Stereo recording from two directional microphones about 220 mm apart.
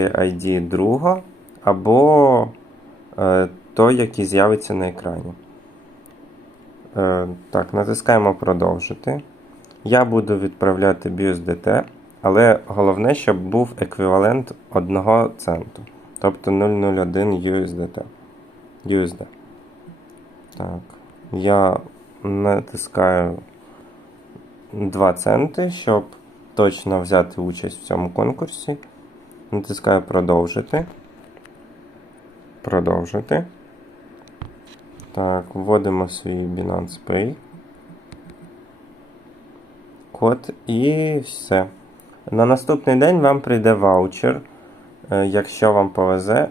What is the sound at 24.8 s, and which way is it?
Speech, 15° left (ahead or behind).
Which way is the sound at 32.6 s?
15° left (ahead or behind).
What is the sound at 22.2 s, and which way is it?
Speech, 10° left (ahead or behind).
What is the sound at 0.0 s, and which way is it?
Speech, 15° left (ahead or behind).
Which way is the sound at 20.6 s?
20° left (ahead or behind).